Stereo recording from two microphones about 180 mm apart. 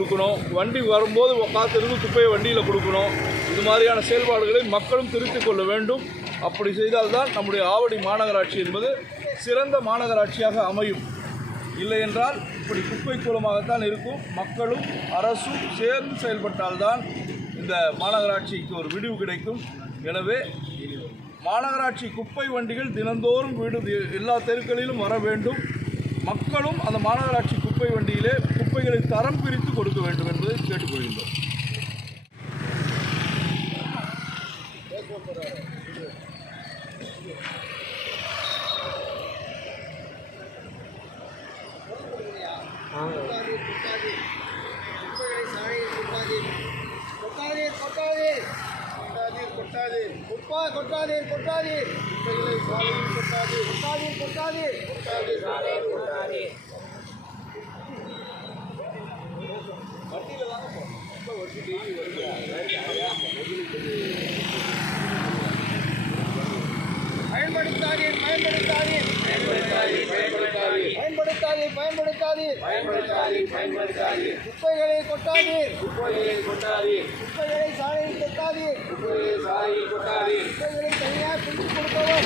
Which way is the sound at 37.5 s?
60° right (ahead or behind).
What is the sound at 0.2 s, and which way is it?
Speech, centre (ahead or behind).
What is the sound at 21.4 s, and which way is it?
Speech, 5° left (ahead or behind).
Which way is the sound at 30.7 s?
35° right (ahead or behind).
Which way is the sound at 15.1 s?
Centre (ahead or behind).